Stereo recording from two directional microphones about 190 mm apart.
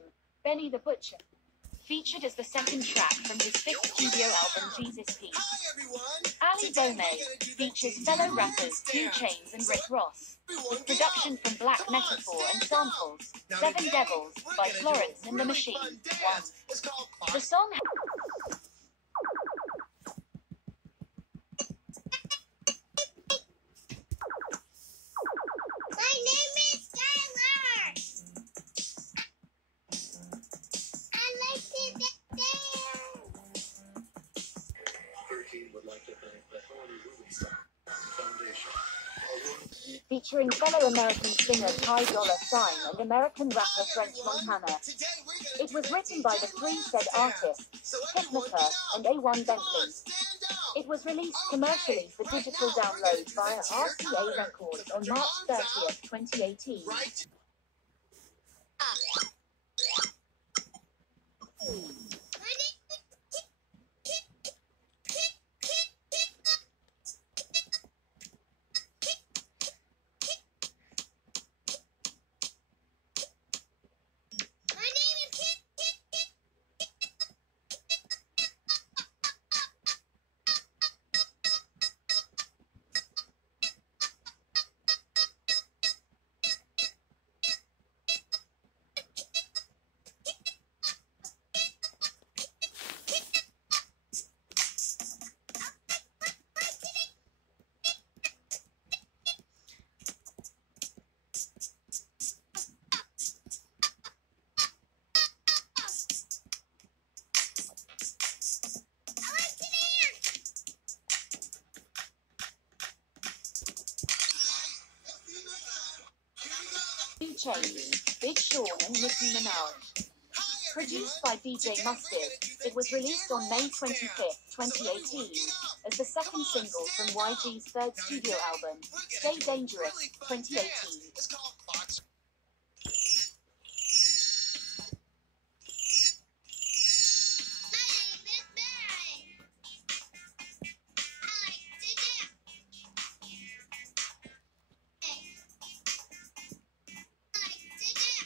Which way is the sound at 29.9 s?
40° right (ahead or behind).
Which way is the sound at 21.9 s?
40° right (ahead or behind).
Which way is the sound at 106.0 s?
65° right (ahead or behind).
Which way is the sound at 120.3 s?
70° right (ahead or behind).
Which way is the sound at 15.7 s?
40° right (ahead or behind).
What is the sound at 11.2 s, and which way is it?
Speech, 35° left (ahead or behind).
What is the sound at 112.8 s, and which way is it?
Music, 65° right (ahead or behind).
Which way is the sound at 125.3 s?
70° right (ahead or behind).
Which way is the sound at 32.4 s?
25° right (ahead or behind).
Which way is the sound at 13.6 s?
35° left (ahead or behind).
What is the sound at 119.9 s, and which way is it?
Music, 75° right (ahead or behind).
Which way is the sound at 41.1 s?
45° right (ahead or behind).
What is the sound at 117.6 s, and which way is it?
Speech, 70° right (ahead or behind).